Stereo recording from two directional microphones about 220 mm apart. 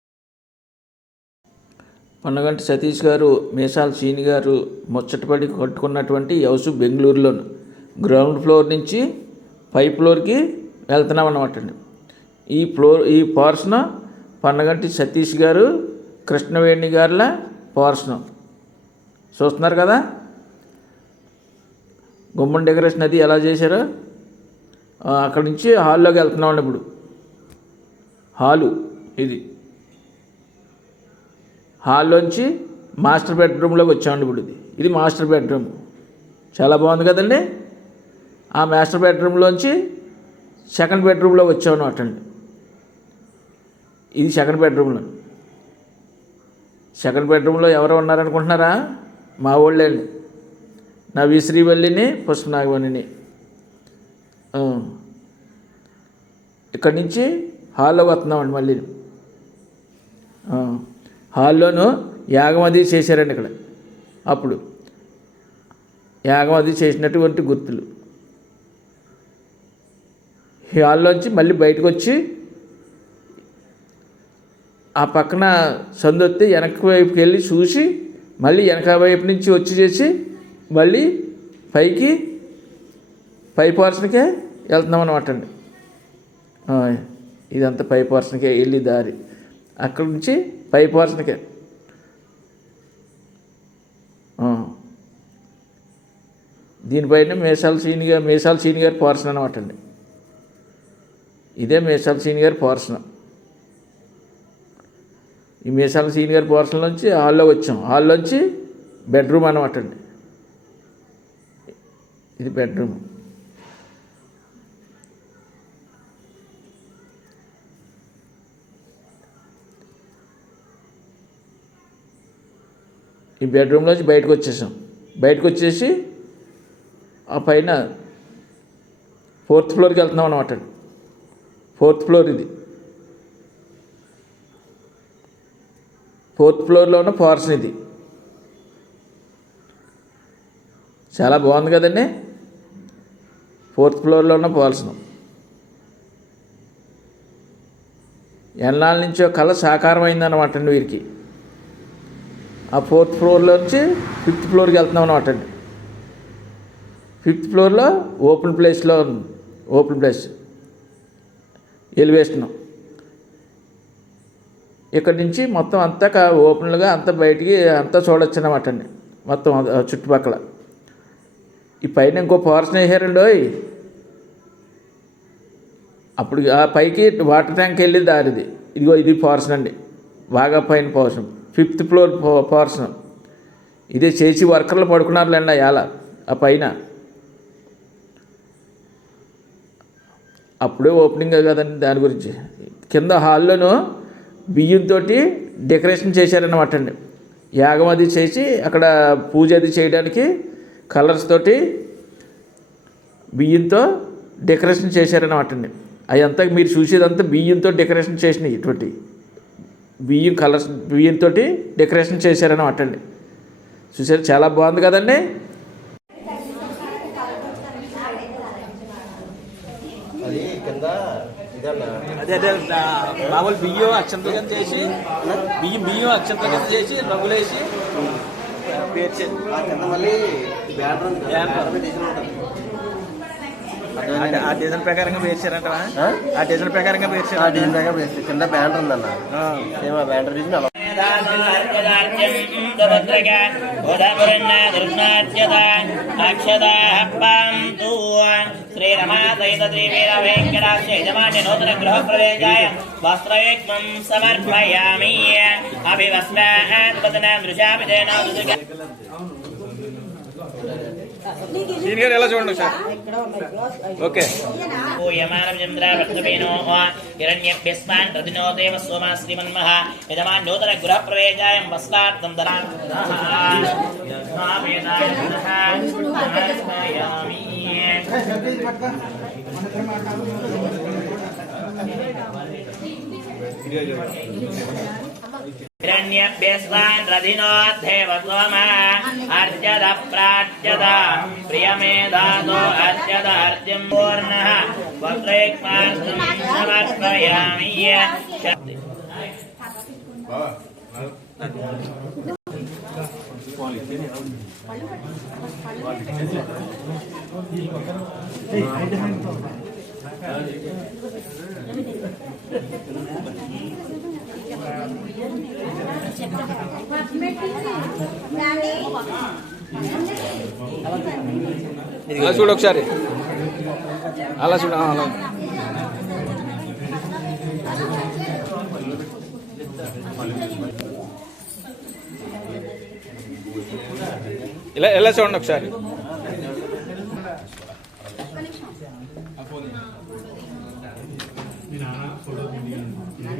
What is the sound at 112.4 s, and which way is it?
Speech, 15° left (ahead or behind).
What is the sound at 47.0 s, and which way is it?
Speech, 15° left (ahead or behind).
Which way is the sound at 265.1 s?
30° left (ahead or behind).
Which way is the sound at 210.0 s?
10° left (ahead or behind).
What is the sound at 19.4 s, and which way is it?
A man's voice, 10° left (ahead or behind).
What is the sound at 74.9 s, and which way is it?
Speech, 15° left (ahead or behind).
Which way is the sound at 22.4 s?
10° left (ahead or behind).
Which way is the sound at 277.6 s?
15° left (ahead or behind).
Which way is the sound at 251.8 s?
35° left (ahead or behind).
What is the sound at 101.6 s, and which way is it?
Speech, 15° left (ahead or behind).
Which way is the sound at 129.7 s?
15° left (ahead or behind).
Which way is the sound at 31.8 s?
10° left (ahead or behind).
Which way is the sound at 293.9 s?
10° left (ahead or behind).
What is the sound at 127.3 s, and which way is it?
A man's voice, 15° left (ahead or behind).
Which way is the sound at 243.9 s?
30° left (ahead or behind).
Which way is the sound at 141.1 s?
15° left (ahead or behind).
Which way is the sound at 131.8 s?
15° left (ahead or behind).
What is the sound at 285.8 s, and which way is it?
Speech, 10° left (ahead or behind).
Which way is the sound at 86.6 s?
15° left (ahead or behind).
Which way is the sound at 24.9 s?
15° left (ahead or behind).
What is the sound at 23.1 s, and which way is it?
A man's voice, 10° left (ahead or behind).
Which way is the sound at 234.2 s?
15° right (ahead or behind).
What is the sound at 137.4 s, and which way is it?
A man's voice, 15° left (ahead or behind).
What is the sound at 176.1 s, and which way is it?
A man's voice, 15° left (ahead or behind).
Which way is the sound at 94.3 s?
10° left (ahead or behind).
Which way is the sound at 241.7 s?
20° left (ahead or behind).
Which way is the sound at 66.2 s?
10° left (ahead or behind).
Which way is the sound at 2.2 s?
20° left (ahead or behind).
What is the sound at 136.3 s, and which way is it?
A man's voice, 15° left (ahead or behind).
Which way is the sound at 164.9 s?
15° left (ahead or behind).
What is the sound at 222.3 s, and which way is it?
A man's voice, 10° right (ahead or behind).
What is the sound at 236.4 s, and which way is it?
A man's voice, 15° right (ahead or behind).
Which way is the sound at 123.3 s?
15° left (ahead or behind).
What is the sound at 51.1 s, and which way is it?
Speech, 15° left (ahead or behind).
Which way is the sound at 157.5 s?
15° left (ahead or behind).